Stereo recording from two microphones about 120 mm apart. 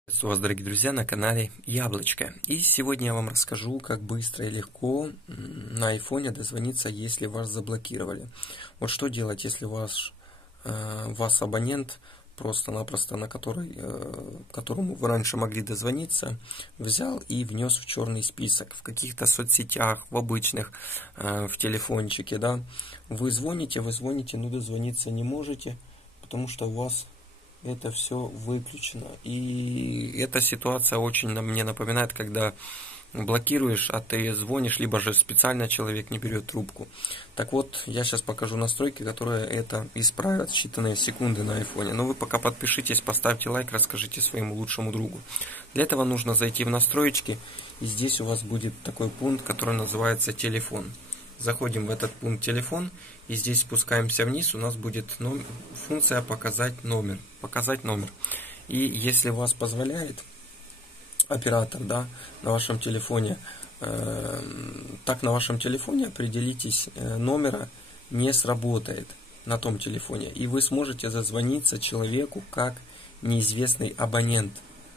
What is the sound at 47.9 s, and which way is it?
Speech, 50° left (ahead or behind).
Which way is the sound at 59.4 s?
50° left (ahead or behind).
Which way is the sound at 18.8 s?
25° left (ahead or behind).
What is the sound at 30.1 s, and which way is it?
Speech, 20° left (ahead or behind).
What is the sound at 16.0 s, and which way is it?
Speech, 45° left (ahead or behind).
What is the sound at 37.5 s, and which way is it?
Speech, 45° left (ahead or behind).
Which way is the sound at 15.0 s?
25° left (ahead or behind).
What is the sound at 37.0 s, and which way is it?
Speech, 45° left (ahead or behind).